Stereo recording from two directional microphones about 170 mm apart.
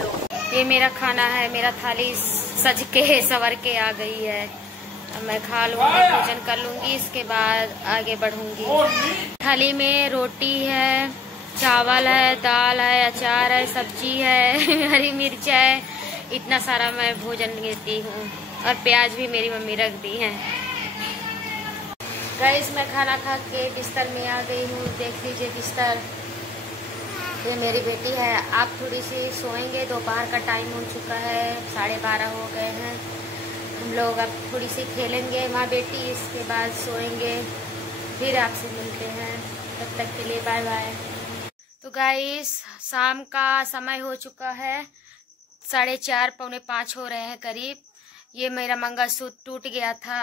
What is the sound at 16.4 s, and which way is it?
A woman's voice, 5° right (ahead or behind).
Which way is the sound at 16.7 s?
5° right (ahead or behind).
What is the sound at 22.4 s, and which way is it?
A woman's voice, 10° right (ahead or behind).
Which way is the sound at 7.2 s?
5° right (ahead or behind).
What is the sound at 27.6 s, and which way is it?
A woman's voice, 15° right (ahead or behind).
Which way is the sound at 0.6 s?
5° right (ahead or behind).